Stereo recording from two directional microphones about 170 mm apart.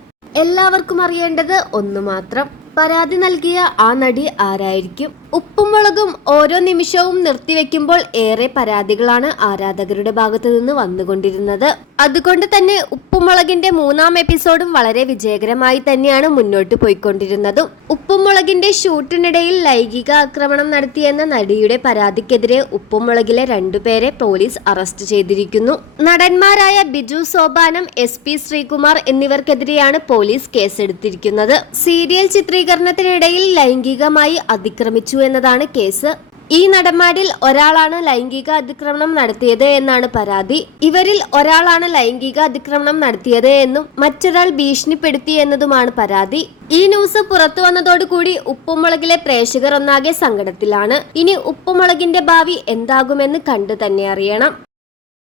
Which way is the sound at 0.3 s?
25° left (ahead or behind).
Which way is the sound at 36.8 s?
30° left (ahead or behind).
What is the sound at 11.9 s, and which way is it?
A woman's voice, 50° left (ahead or behind).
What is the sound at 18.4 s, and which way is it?
A woman's voice, 40° left (ahead or behind).